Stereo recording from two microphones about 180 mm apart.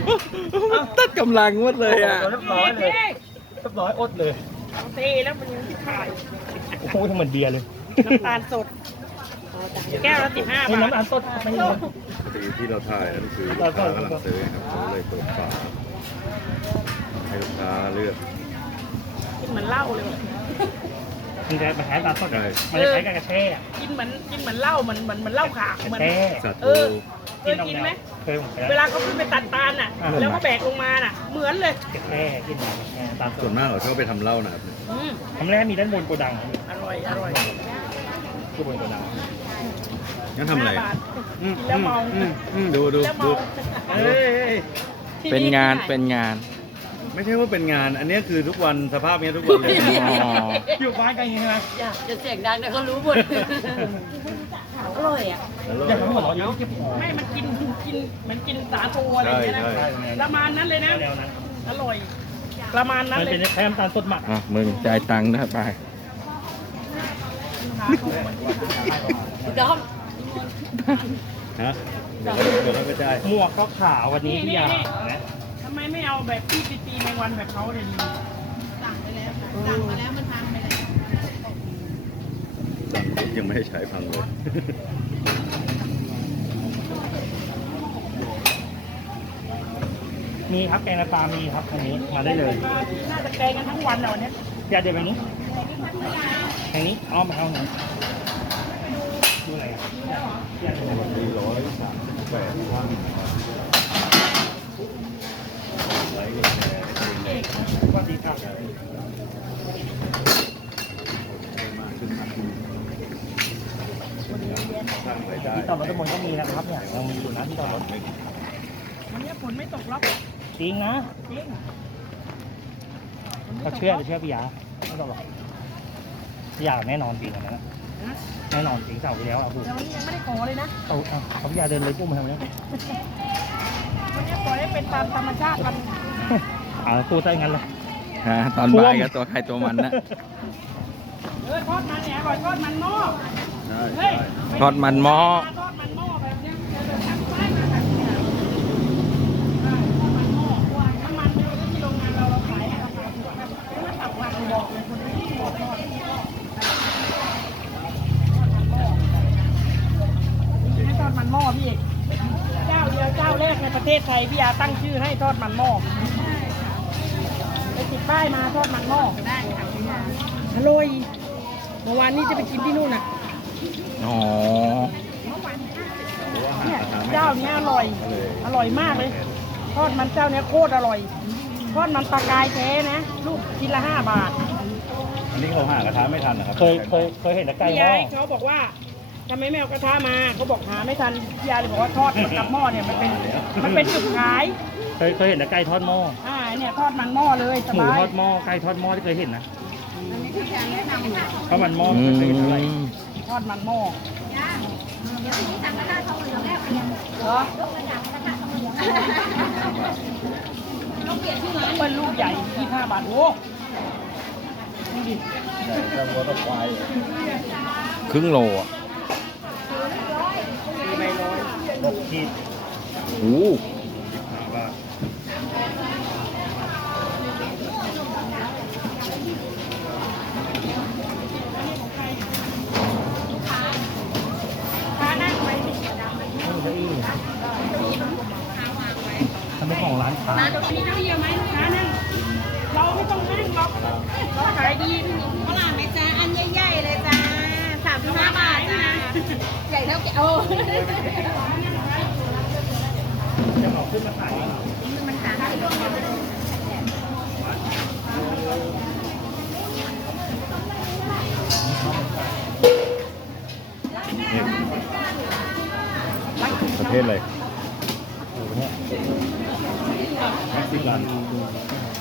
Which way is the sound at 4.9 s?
5° right (ahead or behind).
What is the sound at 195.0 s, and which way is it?
Speech, 60° left (ahead or behind).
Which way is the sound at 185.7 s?
45° left (ahead or behind).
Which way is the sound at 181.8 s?
15° right (ahead or behind).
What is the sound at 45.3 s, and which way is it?
Speech, 5° right (ahead or behind).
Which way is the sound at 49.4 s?
15° right (ahead or behind).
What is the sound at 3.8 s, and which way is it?
Speech, 25° left (ahead or behind).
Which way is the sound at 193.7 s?
10° right (ahead or behind).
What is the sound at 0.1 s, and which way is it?
Speech, centre (ahead or behind).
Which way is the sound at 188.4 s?
50° right (ahead or behind).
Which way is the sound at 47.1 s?
55° left (ahead or behind).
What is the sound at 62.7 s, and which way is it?
Speech, centre (ahead or behind).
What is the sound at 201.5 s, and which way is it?
Speech, 60° left (ahead or behind).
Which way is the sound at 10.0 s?
Centre (ahead or behind).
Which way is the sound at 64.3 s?
10° left (ahead or behind).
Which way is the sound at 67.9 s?
Centre (ahead or behind).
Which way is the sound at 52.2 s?
5° right (ahead or behind).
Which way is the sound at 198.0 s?
65° left (ahead or behind).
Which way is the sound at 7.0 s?
35° left (ahead or behind).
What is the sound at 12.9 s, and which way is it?
Speech, 65° left (ahead or behind).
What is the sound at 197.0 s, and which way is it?
Speech, 20° right (ahead or behind).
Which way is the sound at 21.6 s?
50° left (ahead or behind).